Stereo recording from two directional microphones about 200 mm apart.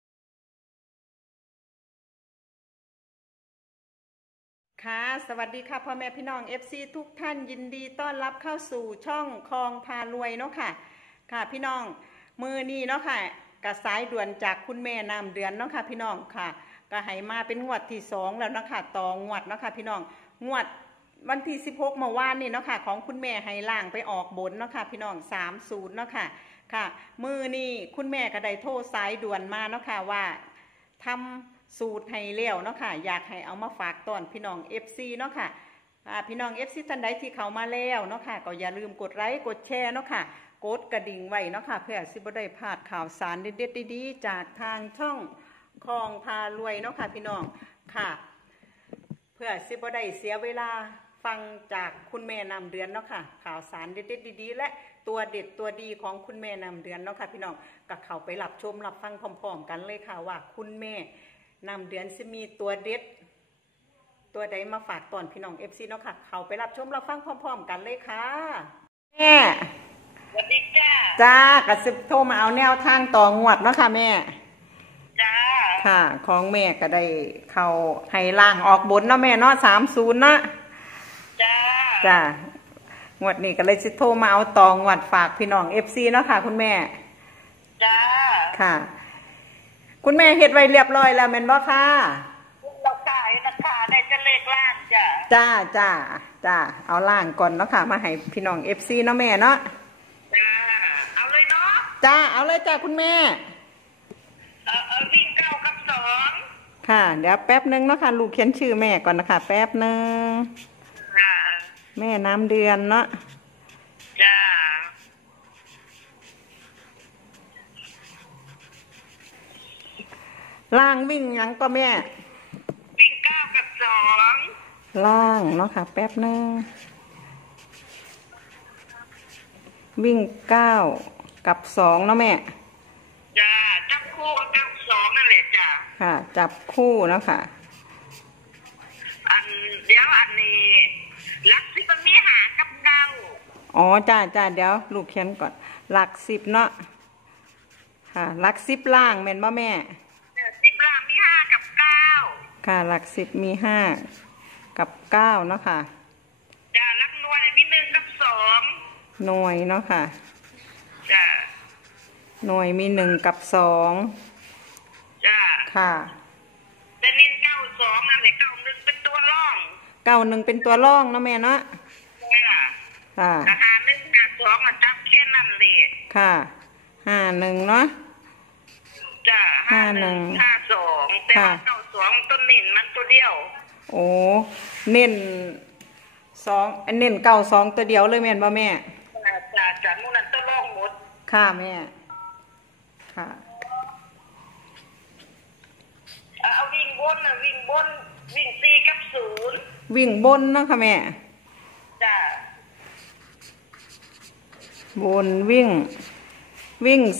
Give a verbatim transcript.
ค่ะสวัสดีค่ะพ่อแม่พี่น้อง เอฟ ซี ทุกท่านยินดีต้อนรับเข้าสู่ช่องคลองพารวยเนาะค่ะค่ะพี่น้องมือนี้เนาะค่ะกระสายด่วนจากคุณแม่น้ำเดือนเนาะค่ะพี่น้องค่ะก็ให้มาเป็นงวดที่สองแล้วเนาะค่ะต่องวดเนาะค่ะพี่น้องงวดวันที่สิบหกเมื่อวานนี่เนาะค่ะของคุณแม่ให้ล่างไปออกบนเนาะค่ะพี่น้องสามสิบเนาะค่ะค่ะมือนี้คุณแม่ก็ได้โทรสายด่วนมาเนาะค่ะว่าทำสูตรให้เลี้ยวเนาะค่ะอยากให้เอามาฝากตอนพี่น้อง เอฟ ซี เนาะค่ะพี่น้อง เอฟ ซี ท่านใดที่เขามาแล้วเนาะค่ะก็อย่าลืมกดไลค์กดแชร์เนาะค่ะกดกระดิ่งไว้เนาะค่ะเพื่อสิบ่ได้พลาดข่าวสารเด็ดๆดีๆจากทางช่องคลองพารวยเนาะค่ะพี่น้องค่ะเพื่อสิบ่ได้เสียเวลาฟังจากคุณแม่นำเดือนเนาะค่ะข่าวสารเด็ดๆดีๆและตัวเด็ดตัวดีของคุณแม่นำเดือนเนาะค่ะพี่น้องก็เข้าไปรับชมรับฟังพร้อมๆกันเลยค่ะว่าคุณแม่นำเดือนจะมีตัวเด็ดตัวใดมาฝากตอนพี่น้อง เอฟ ซี เนาะค่ะเข้าไปรับชมรับฟังพร้อมๆกันเลยค่ะแม่สวัสดีจ้าจ้ากระซิบโทรมาเอาแนวทางต่องวดเนาะค่ะแม่จ้าค่ะของแม่ก็ได้เข้าให้ล่างออกบนเนาะแม่เนาะสามศูนย์นะจ้าจ้างวดนี้ก็เลยสิโทรมาเอาต่องวดฝากพี่น้อง เอฟ ซี เนาะค่ะคุณแม่จ้าค่ะคุณแม่เฮ็ดไว้เรียบร้อยแล้วแม่นบ่ค่ะเราขายราคาได้จะเลขล่างจ้าจ้าจ้าจ้าเอาล่างก่อนเนาะค่ะมาให้พี่น้อง เอฟ ซี เนาะแม่เนาะจ้าเอาเลยเนาะจ้าเอาเลยจ้าคุณแม่เออเออวิ่งเก้ากับสองค่ะเดี๋ยวแป๊บนึงเนาะค่ะลูกเขียนชื่อแม่ก่อนนะคะแป๊บนึงค่ะแม่น้ำเดือนเนาะจ้าล่างวิ่งยังก็แม่วิ่งเก้ากับสองล่างเนาะค่ะแป๊บนึงวิ่งเก้ากับสองเนาะแม่จ้าจับคู่กับสองนั่นแหละจ้าค่ะจับคู่เนาะค่ะอันเดี๋ยวอันนี้หลักสิบมันมีหากับเก้าอ๋อจ้าจ้าเดี๋ยวลูกเขียนก่อนหลักสิบเนาะค่ะหลักสิบล่างแม่นบ่แม่ค่ะหลักสิบมีห้ากับเก้าเนาะค่ะจ้าหลักหน่วยมีหนึ่งกับสองหน่วยเนาะค่ะจ้าหน่วยมีหนึ่งกับสองจ้าค่ะแต่เน้นเก้าสองนั่นแหละเก้าหนึ่งเป็นตัวร่องเก้าหนึ่งเป็นตัวร่องเนาะแม่เนาะค่ะค่ะหาหนึ่งหาสองอ่ะจับแค่นั้นเลยค่ะห้าหนึ่งเนาะจ้าห้าหนึ่งห้าสองแต่เก้าสองต้นเน้นมันตัวเดียวโอ้เน้นสองเน้นเก้าสองตัวเดียวเลยแม่นบ่แม่จ้าจ้านู่นนั่นตัวร่องหมดค่ะแม่ค่ะเอาวิ่งบนนะวิ่งบนวิ่งสี่กับศูนย์วิ่งบนเนาะค่ะแม่จ้าบนวิ่งวิ่ง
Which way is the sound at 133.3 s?
40° left (ahead or behind).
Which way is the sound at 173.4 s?
55° left (ahead or behind).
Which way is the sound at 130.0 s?
30° left (ahead or behind).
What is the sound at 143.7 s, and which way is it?
Speech, 35° left (ahead or behind).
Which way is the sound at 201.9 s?
35° left (ahead or behind).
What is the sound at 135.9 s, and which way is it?
Speech, 30° left (ahead or behind).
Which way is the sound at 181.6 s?
55° left (ahead or behind).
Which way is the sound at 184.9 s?
30° left (ahead or behind).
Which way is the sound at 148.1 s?
30° left (ahead or behind).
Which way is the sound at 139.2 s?
55° left (ahead or behind).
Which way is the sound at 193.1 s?
20° left (ahead or behind).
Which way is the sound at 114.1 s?
45° left (ahead or behind).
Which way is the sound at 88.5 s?
15° left (ahead or behind).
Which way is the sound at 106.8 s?
30° left (ahead or behind).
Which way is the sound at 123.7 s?
55° left (ahead or behind).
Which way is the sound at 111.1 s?
45° left (ahead or behind).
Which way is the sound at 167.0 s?
35° left (ahead or behind).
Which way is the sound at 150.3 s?
55° left (ahead or behind).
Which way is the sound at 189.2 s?
55° left (ahead or behind).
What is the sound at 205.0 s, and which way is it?
A woman's voice, 40° left (ahead or behind).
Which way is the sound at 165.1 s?
55° left (ahead or behind).